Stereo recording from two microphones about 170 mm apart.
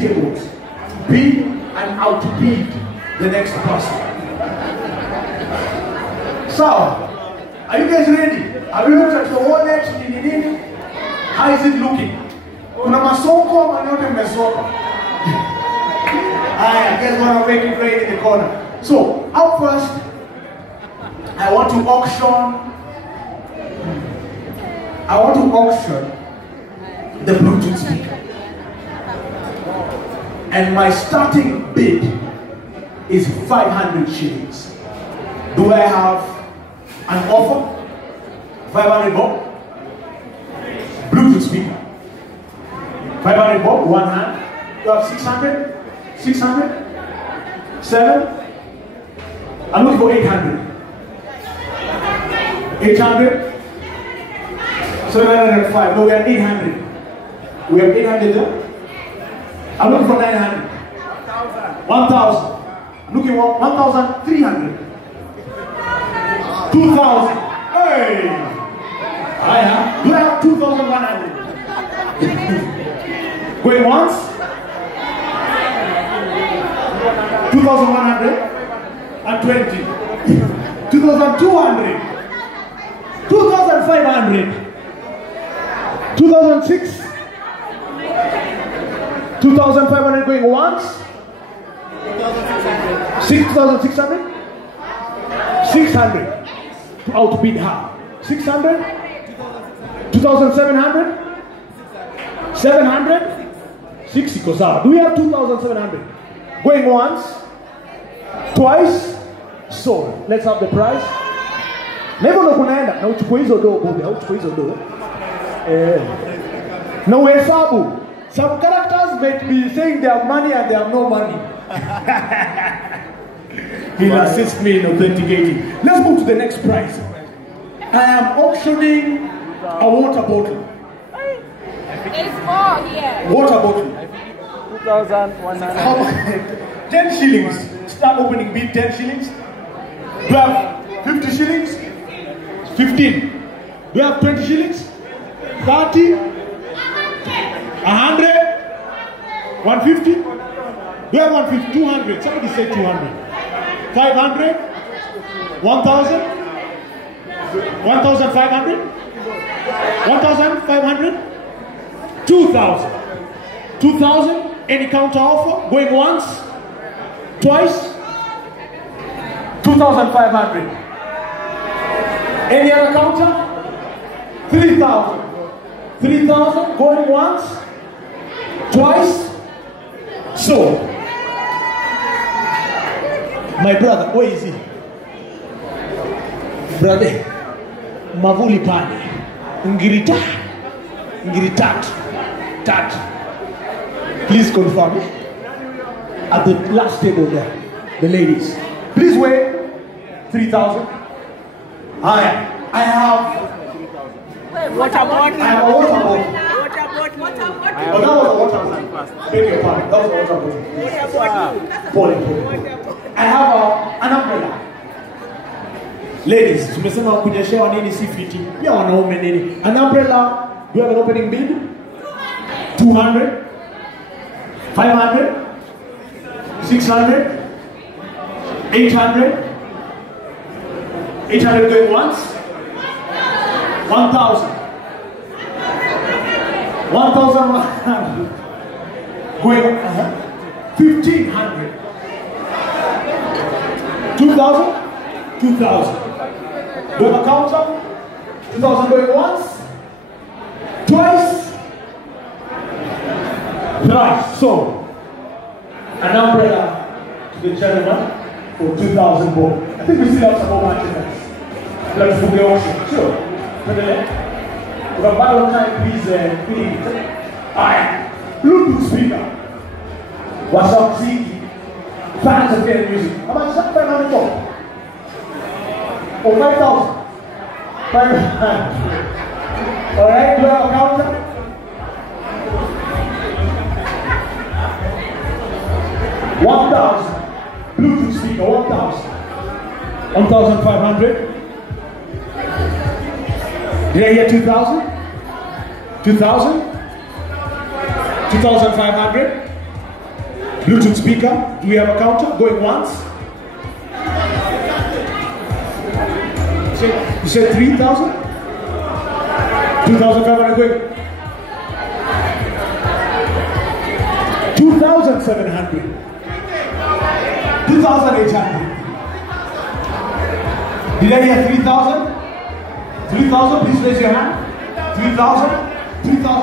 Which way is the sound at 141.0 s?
20° left (ahead or behind).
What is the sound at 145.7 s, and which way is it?
A man's voice, 40° right (ahead or behind).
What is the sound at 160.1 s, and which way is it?
A man's voice, 50° right (ahead or behind).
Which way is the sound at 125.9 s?
65° left (ahead or behind).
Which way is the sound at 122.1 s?
50° left (ahead or behind).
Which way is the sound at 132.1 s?
5° left (ahead or behind).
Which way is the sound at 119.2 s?
20° right (ahead or behind).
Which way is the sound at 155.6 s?
45° right (ahead or behind).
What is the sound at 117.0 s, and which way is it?
A man's voice, 30° right (ahead or behind).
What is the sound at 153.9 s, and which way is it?
A man's voice, 50° right (ahead or behind).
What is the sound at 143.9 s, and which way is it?
A man's voice, 45° right (ahead or behind).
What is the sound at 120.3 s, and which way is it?
A man's voice, 25° left (ahead or behind).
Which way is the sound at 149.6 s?
50° right (ahead or behind).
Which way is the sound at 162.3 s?
50° right (ahead or behind).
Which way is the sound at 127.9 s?
65° left (ahead or behind).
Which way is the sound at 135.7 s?
60° left (ahead or behind).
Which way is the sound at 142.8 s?
40° right (ahead or behind).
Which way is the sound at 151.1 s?
45° right (ahead or behind).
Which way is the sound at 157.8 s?
50° right (ahead or behind).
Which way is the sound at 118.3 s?
45° right (ahead or behind).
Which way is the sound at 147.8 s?
45° right (ahead or behind).